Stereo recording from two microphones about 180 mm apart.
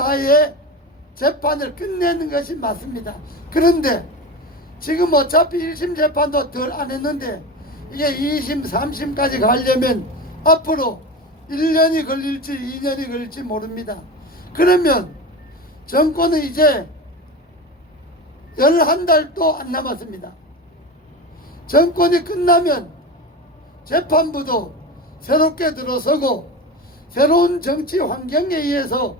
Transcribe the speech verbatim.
하에 재판을 끝내는 것이 맞습니다. 그런데 지금 어차피 일 심 재판도 덜 안 했는데 이게 이 심, 삼 심까지 가려면 앞으로 일 년이 걸릴지 이 년이 걸릴지 모릅니다. 그러면 정권은 이제 열한 달도 안 남았습니다. 정권이 끝나면 재판부도 새롭게 들어서고 새로운 정치 환경에 의해서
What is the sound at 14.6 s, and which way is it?
Speech, 55° left (ahead or behind).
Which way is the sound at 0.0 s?
55° left (ahead or behind).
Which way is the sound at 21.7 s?
55° left (ahead or behind).